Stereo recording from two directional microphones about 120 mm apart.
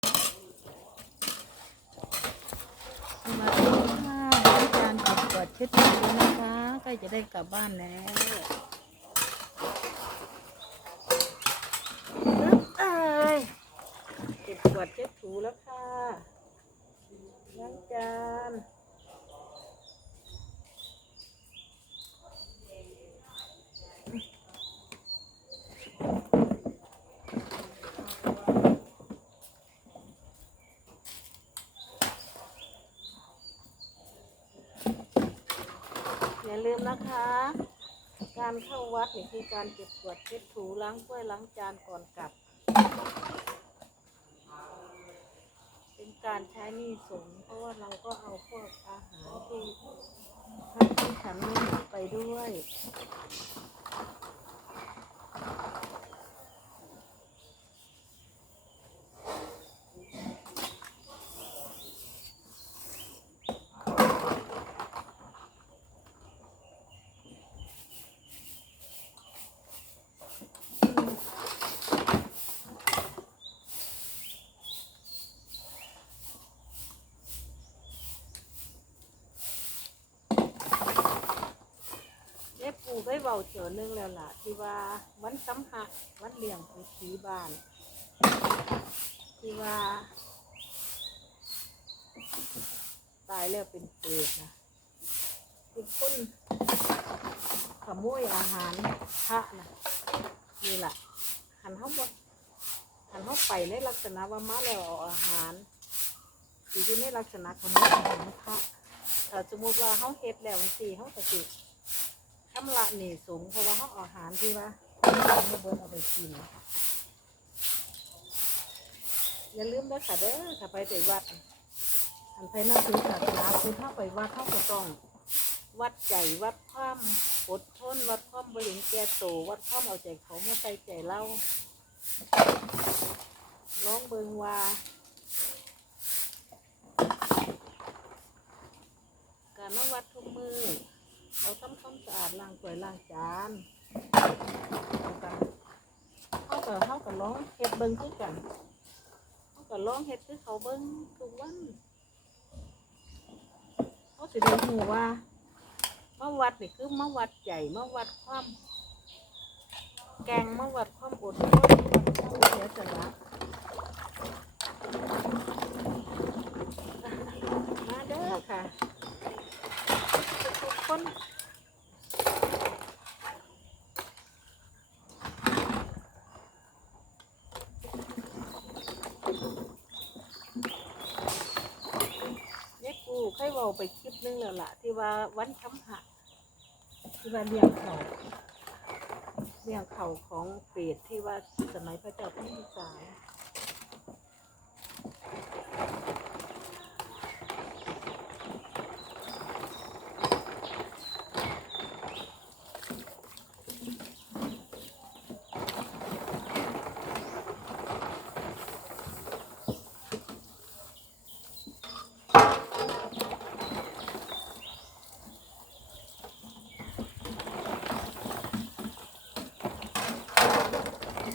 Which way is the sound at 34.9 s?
40° left (ahead or behind).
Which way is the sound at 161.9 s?
70° left (ahead or behind).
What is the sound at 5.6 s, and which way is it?
Speech, 25° right (ahead or behind).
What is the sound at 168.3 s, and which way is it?
Speech, 10° left (ahead or behind).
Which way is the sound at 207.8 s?
40° left (ahead or behind).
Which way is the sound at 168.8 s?
50° left (ahead or behind).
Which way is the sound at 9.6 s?
30° left (ahead or behind).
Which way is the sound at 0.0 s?
60° left (ahead or behind).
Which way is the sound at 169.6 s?
35° left (ahead or behind).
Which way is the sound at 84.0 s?
Centre (ahead or behind).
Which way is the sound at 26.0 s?
45° left (ahead or behind).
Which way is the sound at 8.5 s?
30° left (ahead or behind).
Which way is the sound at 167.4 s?
35° left (ahead or behind).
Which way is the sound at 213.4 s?
35° left (ahead or behind).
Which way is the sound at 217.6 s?
35° left (ahead or behind).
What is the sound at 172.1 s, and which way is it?
Crushing, 35° left (ahead or behind).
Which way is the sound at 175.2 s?
35° left (ahead or behind).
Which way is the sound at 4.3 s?
30° left (ahead or behind).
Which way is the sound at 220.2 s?
30° left (ahead or behind).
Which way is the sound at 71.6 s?
35° left (ahead or behind).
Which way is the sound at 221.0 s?
50° left (ahead or behind).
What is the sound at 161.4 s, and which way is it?
Speech, 50° left (ahead or behind).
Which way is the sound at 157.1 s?
5° left (ahead or behind).